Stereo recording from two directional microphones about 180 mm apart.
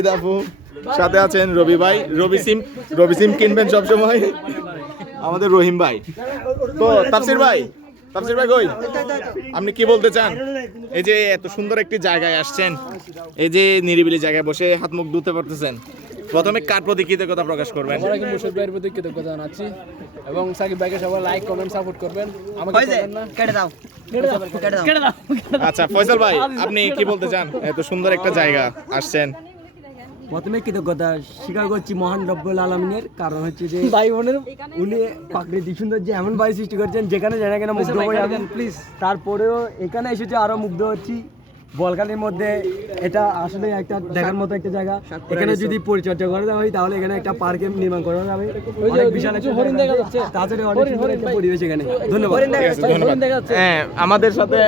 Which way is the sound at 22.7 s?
90° right.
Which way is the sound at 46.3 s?
25° right (ahead or behind).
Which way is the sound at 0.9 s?
15° right (ahead or behind).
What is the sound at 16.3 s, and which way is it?
A man's voice, 55° right (ahead or behind).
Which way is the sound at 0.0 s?
30° right (ahead or behind).